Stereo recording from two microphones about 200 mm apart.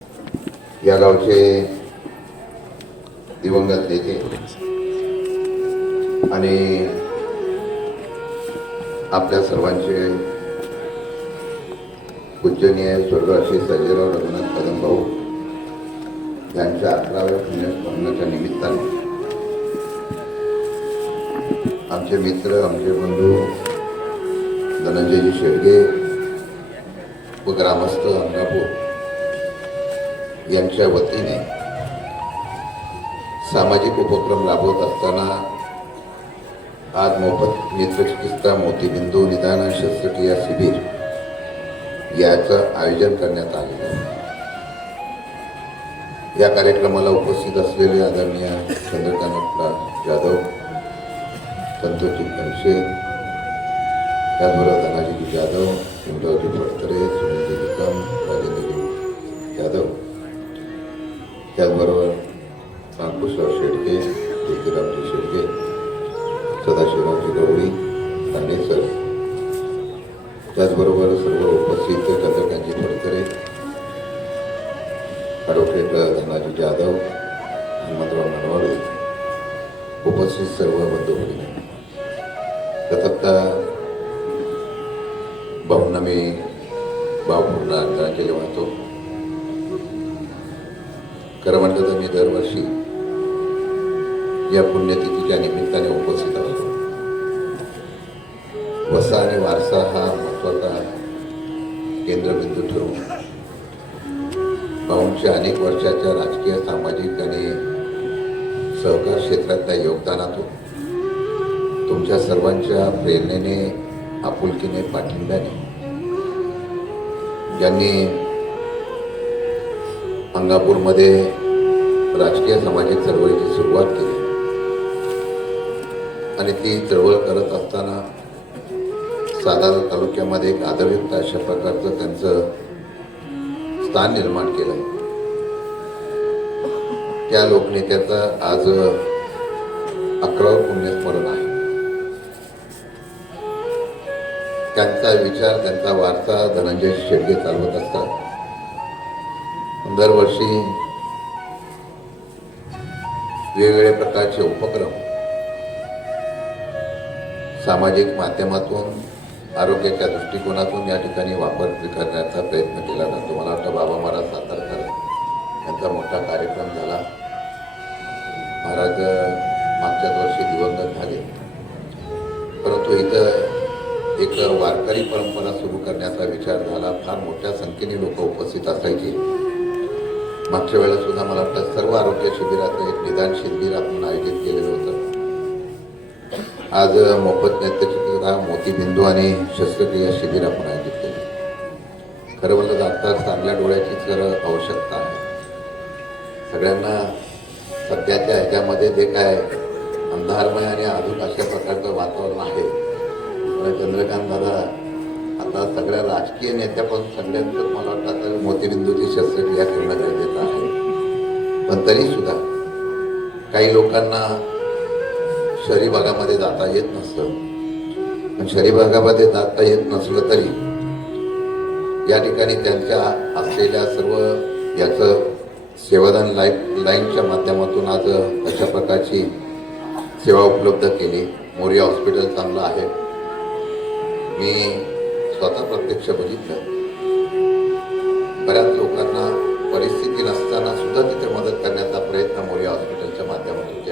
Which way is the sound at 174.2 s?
25° right (ahead or behind).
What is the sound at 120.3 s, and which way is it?
A man's voice, 25° right (ahead or behind).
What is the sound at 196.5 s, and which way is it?
A man's voice, 25° right (ahead or behind).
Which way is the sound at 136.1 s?
Centre (ahead or behind).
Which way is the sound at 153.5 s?
25° right (ahead or behind).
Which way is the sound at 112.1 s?
25° right (ahead or behind).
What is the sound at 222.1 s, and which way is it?
A man's voice, 25° right (ahead or behind).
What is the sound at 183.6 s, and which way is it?
A man's voice, 25° right (ahead or behind).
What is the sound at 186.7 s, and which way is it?
A man's voice, 25° right (ahead or behind).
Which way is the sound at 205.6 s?
25° right (ahead or behind).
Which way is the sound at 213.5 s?
25° right (ahead or behind).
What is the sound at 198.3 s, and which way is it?
A man's voice, 25° right (ahead or behind).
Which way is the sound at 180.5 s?
25° right (ahead or behind).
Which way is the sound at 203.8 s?
25° right (ahead or behind).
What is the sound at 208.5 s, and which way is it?
A man's voice, 25° right (ahead or behind).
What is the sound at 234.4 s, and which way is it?
A man's voice, 25° right (ahead or behind).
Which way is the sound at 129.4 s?
25° right (ahead or behind).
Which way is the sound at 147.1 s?
Centre (ahead or behind).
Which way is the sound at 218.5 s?
25° right (ahead or behind).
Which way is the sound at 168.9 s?
Centre (ahead or behind).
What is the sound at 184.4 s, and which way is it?
Speech, centre (ahead or behind).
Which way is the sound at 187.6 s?
Centre (ahead or behind).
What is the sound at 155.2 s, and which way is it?
Music, centre (ahead or behind).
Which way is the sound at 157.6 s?
25° right (ahead or behind).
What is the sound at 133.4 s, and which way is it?
Music, centre (ahead or behind).